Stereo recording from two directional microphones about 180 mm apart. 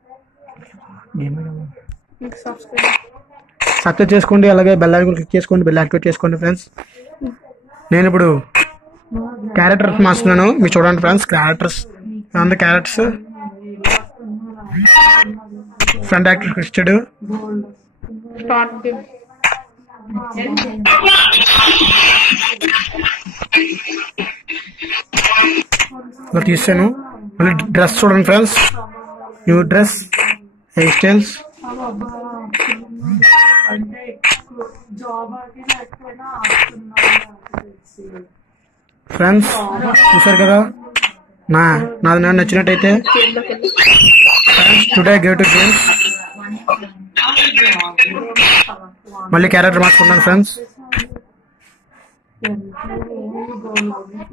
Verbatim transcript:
Subscribe చేసుకోండి, అలాగే bell icon click చేసుకోండి, బెల్ యాక్టివేట్ చేసుకోండి ఫ్రెండ్స్. నేను ఇప్పుడు క్యారెక్టర్స్ మార్చుతున్నాను, మీరు చూడండి ఫ్రెండ్స్. క్యారెక్టర్స్ అంత క్యారెక్టర్స్ ఫ్రంట్ యాక్టర్ క్రిస్టెడ్ ఇలా తీసాను. మళ్ళీ డ్రెస్ చూడండి friends, new dress, hair styles, friends చూసారు కదా. నా నాది నేను నచ్చినట్టయితే టుడే గో టు గేమ్స్. మళ్ళీ క్యారెక్టర్ మార్చుకున్నాను ఫ్రెండ్స్.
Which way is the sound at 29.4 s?
15° right (ahead or behind).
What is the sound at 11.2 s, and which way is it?
A man's voice, 15° right (ahead or behind).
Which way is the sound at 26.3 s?
10° right (ahead or behind).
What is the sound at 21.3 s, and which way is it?
Music, 40° left (ahead or behind).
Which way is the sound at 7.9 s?
5° right (ahead or behind).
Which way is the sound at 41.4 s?
5° right (ahead or behind).